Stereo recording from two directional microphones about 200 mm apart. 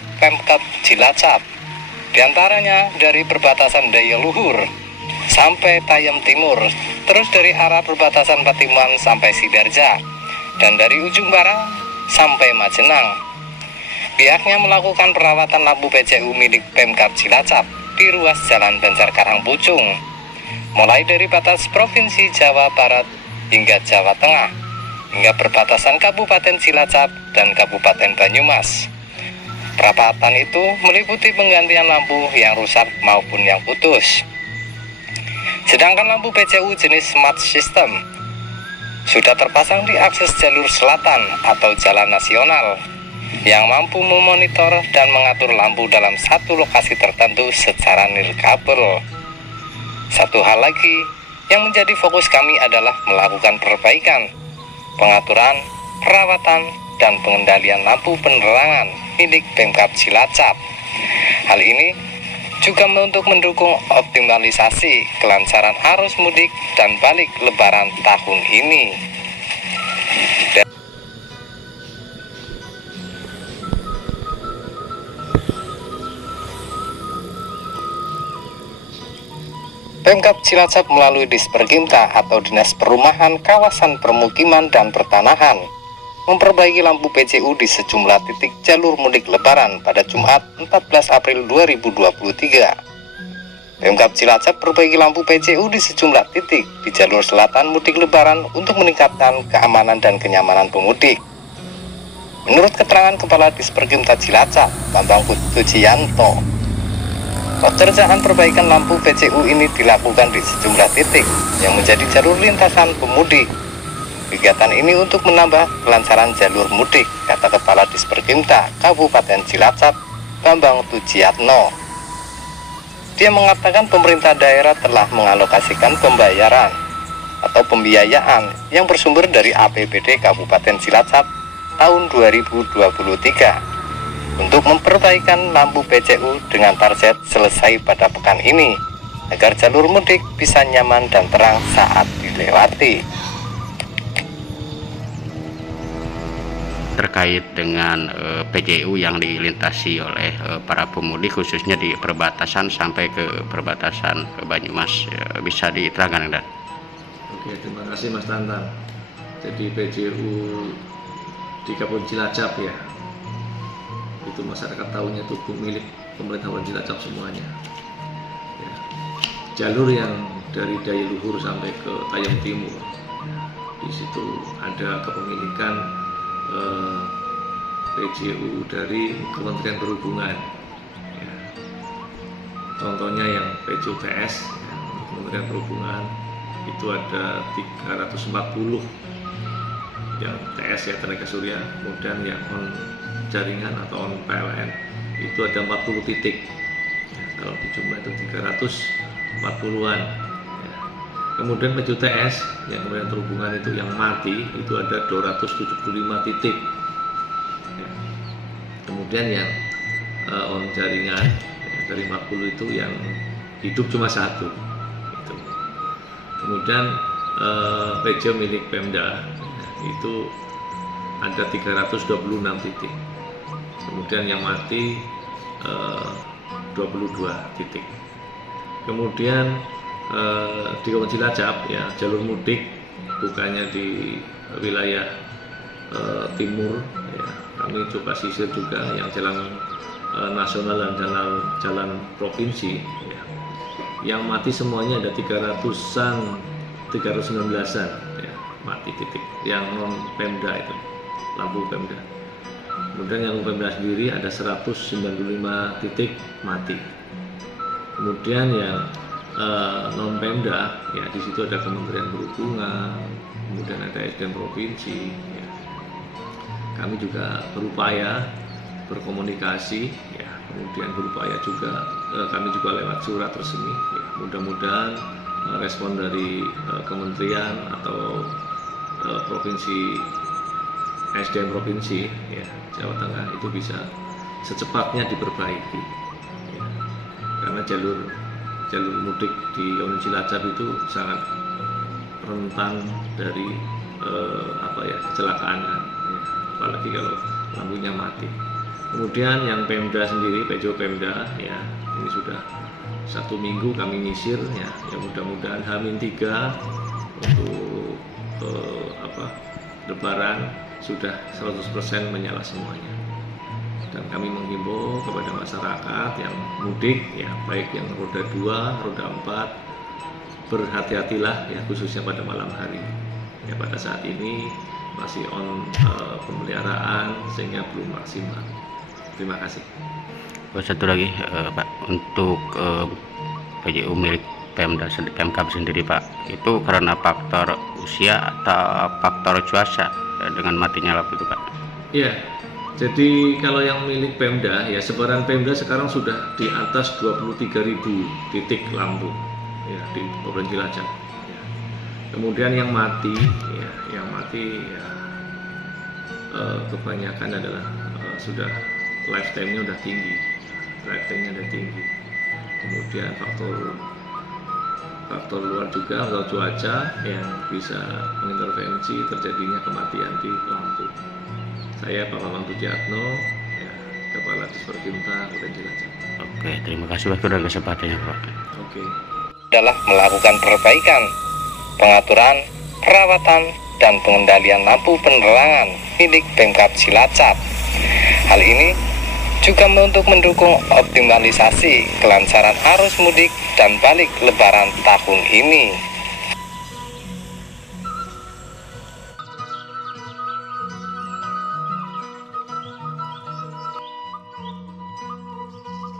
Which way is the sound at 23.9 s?
55° left (ahead or behind).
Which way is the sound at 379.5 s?
60° left (ahead or behind).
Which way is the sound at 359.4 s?
Centre (ahead or behind).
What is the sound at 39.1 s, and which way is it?
Speech, 60° left (ahead or behind).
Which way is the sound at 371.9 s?
5° right (ahead or behind).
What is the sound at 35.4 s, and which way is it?
Speech, 60° left (ahead or behind).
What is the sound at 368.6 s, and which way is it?
Speech, centre (ahead or behind).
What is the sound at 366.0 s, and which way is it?
Speech, centre (ahead or behind).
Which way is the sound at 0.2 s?
60° left (ahead or behind).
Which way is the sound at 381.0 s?
Centre (ahead or behind).